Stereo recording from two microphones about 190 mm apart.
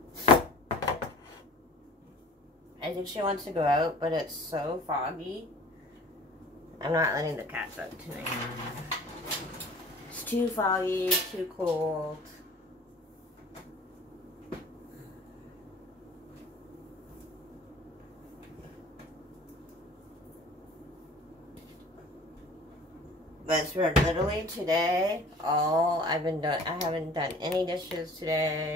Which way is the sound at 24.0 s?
20° right (ahead or behind).